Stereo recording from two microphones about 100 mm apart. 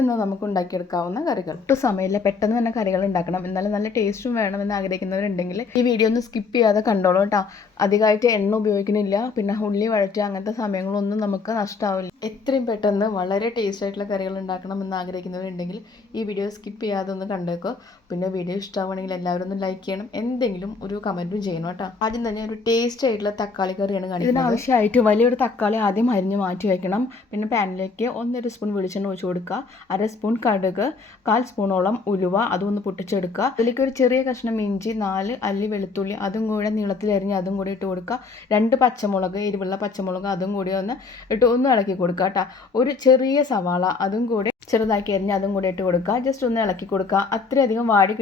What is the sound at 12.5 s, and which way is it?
A woman's voice, 45° left (ahead or behind).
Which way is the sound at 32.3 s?
30° left (ahead or behind).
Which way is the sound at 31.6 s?
20° left (ahead or behind).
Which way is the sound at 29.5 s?
30° left (ahead or behind).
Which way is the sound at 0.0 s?
30° left (ahead or behind).